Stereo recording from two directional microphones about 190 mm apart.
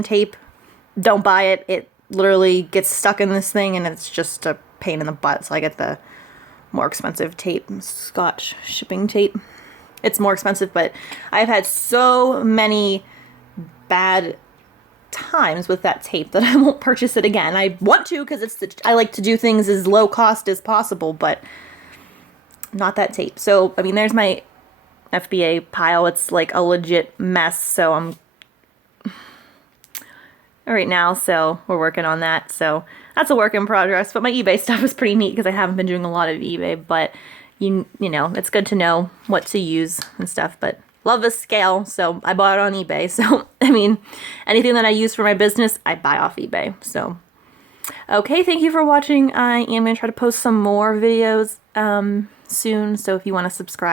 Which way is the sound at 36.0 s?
5° left (ahead or behind).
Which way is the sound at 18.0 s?
15° left (ahead or behind).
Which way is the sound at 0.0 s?
15° left (ahead or behind).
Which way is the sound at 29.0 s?
5° left (ahead or behind).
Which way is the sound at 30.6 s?
10° left (ahead or behind).